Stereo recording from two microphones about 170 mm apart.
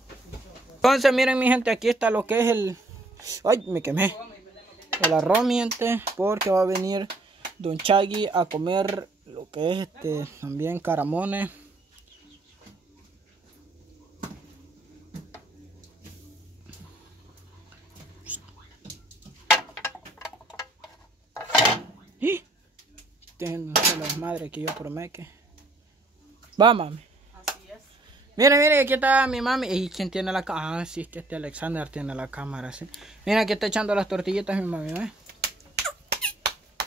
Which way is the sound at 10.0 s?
15° right (ahead or behind).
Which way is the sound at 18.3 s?
10° right (ahead or behind).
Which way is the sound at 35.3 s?
75° right (ahead or behind).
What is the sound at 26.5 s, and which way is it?
Speech, 30° right (ahead or behind).